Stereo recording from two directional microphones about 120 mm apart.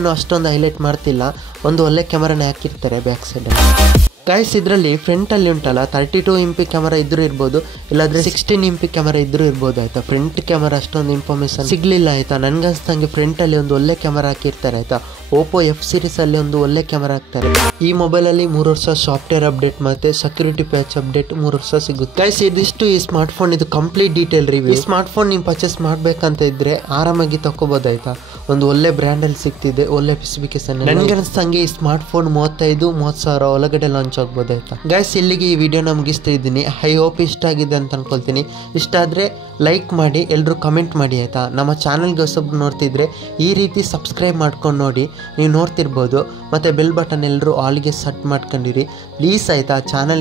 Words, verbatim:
ಅಷ್ಟೊಂದು ಹೈಲೈಟ್ ಮಾಡ್ತಿಲ್ಲ, ಒಂದು ಒಳ್ಳೆ ಕ್ಯಾಮರಾನೇ ಹಾಕಿರ್ತಾರೆ ಬ್ಯಾಕ್ ಸೈಡಲ್ಲಿ. ಗೈಸ್ ಇದರಲ್ಲಿ ಫ್ರಂಟಲ್ಲಿ ಉಂಟಲ್ಲ thirty two M P camera ಇದ್ರೂ ಇರ್ಬೋದು, ಇಲ್ಲಾಂದರೆ ಸಿಕ್ಸ್ಟೀನ್ ಎಂ ಪಿ ಕ್ಯಾಮರಾ ಇದ್ರೂ ಇರ್ಬೋದು ಆಯಿತಾ. ಫ್ರಂಟ್ ಕ್ಯಾಮರಾ ಅಷ್ಟೊಂದು ಇನ್ಫಾರ್ಮೇಷನ್ ಸಿಗಲಿಲ್ಲ ಆಯಿತಾ. ನನಗನ್ಸ್ದಂಗೆ ಫ್ರಂಟಲ್ಲಿ ಒಂದು ಒಳ್ಳೆ ಕ್ಯಾಮರಾ ಹಾಕಿರ್ತಾರೆ ಆಯಿತಾ. ಓಪೋ ಎಫ್ ಸೀರೀಸಲ್ಲಿ ಒಂದು ಒಳ್ಳೆ ಕ್ಯಾಮರಾ ಹಾಕ್ತಾರೆ. ಈ ಮೊಬೈಲಲ್ಲಿ ಮೂರು ವರ್ಷ ಸಾಫ್ಟ್ವೇರ್ ಅಪ್ಡೇಟ್ ಮತ್ತು ಸೆಕ್ಯೂರಿಟಿ ಪ್ಯಾಚ್ ಅಪ್ಡೇಟ್ ಮೂರು ವರ್ಷ ಸಿಗುತ್ತೆ. ಗೈಸ್ ಇದಿಷ್ಟು ಈ ಸ್ಮಾರ್ಟ್ ಫೋನ್ ಇದು ಕಂಪ್ಲೀಟ್ ಡೀಟೇಲ್ ರಿವ್ಯೂ. ಈ ಸ್ಮಾರ್ಟ್ ಫೋನ್ ನೀವು ಪರ್ಚೇಸ್ ಮಾಡಬೇಕಂತ ಇದ್ದರೆ ಆರಾಮಾಗಿ ತಗೋಬೋದು ಆಯಿತಾ. ಒಂದು ಒಳ್ಳೆ ಬ್ರ್ಯಾಂಡಲ್ಲಿ ಸಿಗ್ತಿದೆ, ಒಳ್ಳೆ ಸ್ಪೆಸಿಫಿಕೇಶನ್. ನನಗೆ ಅನಿಸ್ತಂಗೆ ಈ ಸ್ಮಾರ್ಟ್ ಫೋನ್ ಮೂವತ್ತೈದು ಮೂವತ್ತು ಸಾವಿರ ಒಳಗಡೆ ಲಾಂಚ್ ಆಗ್ಬೋದು ಆಯಿತಾ. ಗೈಸ್ ಇಲ್ಲಿಗೆ ಈ ವಿಡಿಯೋನ ಮುಗಿಸ್ತಾ ಇದ್ದೀನಿ. ಐ ಹೋಪ್ ಇಷ್ಟ ಆಗಿದೆ ಅಂತ ಅನ್ಕೊಳ್ತೀನಿ. ಇಷ್ಟ ಆದರೆ ಲೈಕ್ ಮಾಡಿ, ಎಲ್ಲರೂ ಕಮೆಂಟ್ ಮಾಡಿ ಆಯಿತಾ. ನಮ್ಮ ಚಾನಲ್ಗೆ ಹೊಸಬ್ರು ನೋಡ್ತಿದ್ರೆ ಈ ರೀತಿ ಸಬ್ಸ್ಕ್ರೈಬ್ ಮಾಡ್ಕೊಂಡು ನೋಡಿ, ನೀವು ನೋಡ್ತಿರ್ಬೋದು. ಮತ್ತು ಬೆಲ್ ಬಟನ್ ಎಲ್ಲರೂ ಆಲ್ಗೆ ಸೆಟ್ ಮಾಡ್ಕೊಂಡಿರಿ ಪ್ಲೀಸ್ ಆಯಿತಾ. ಚಾನಲ್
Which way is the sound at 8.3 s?
50° right (ahead or behind).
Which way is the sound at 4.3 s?
50° right (ahead or behind).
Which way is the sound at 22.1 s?
55° right (ahead or behind).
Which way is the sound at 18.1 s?
50° right (ahead or behind).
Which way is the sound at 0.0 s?
35° right (ahead or behind).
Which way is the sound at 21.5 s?
40° right (ahead or behind).